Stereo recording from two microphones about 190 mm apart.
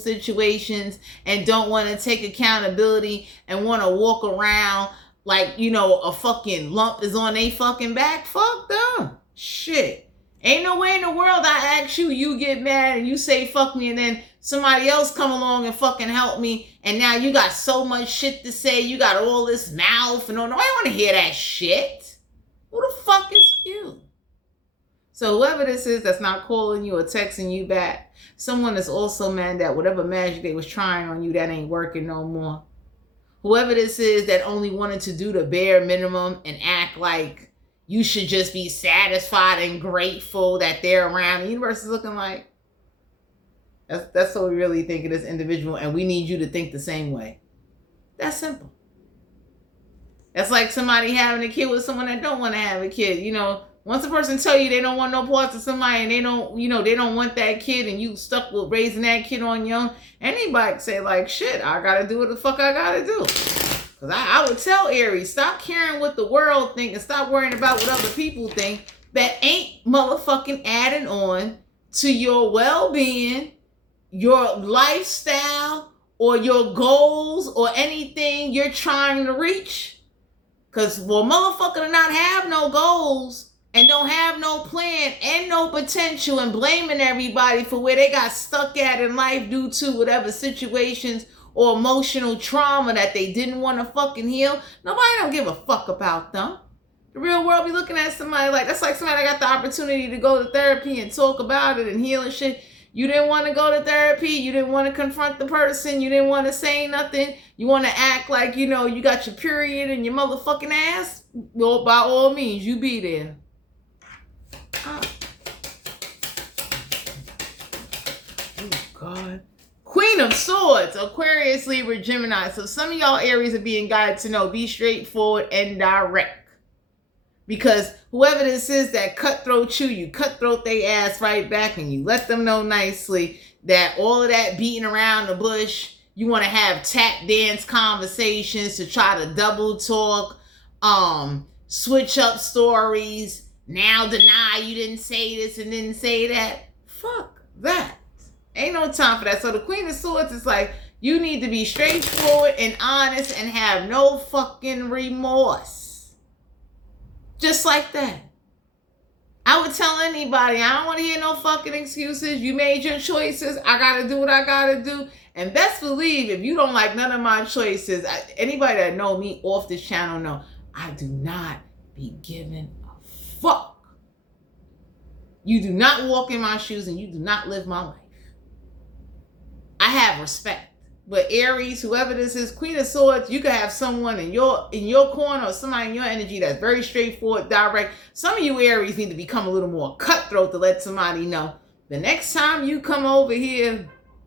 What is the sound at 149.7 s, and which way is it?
Speech, centre (ahead or behind).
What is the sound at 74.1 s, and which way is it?
A woman's voice, centre (ahead or behind).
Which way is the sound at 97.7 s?
Centre (ahead or behind).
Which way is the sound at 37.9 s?
Centre (ahead or behind).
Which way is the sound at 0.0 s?
Centre (ahead or behind).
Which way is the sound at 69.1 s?
Centre (ahead or behind).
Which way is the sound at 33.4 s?
Centre (ahead or behind).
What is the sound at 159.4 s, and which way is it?
A woman's voice, centre (ahead or behind).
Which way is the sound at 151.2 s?
5° right (ahead or behind).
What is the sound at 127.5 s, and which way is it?
Speech, centre (ahead or behind).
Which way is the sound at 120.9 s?
Centre (ahead or behind).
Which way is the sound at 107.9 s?
Centre (ahead or behind).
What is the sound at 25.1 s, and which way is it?
Speech, centre (ahead or behind).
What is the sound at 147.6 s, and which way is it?
Speech, centre (ahead or behind).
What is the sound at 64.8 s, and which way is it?
A woman's voice, centre (ahead or behind).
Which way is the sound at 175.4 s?
Centre (ahead or behind).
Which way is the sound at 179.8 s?
Centre (ahead or behind).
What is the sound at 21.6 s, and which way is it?
Speech, centre (ahead or behind).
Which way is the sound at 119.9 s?
Centre (ahead or behind).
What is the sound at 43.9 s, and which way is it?
A woman's voice, centre (ahead or behind).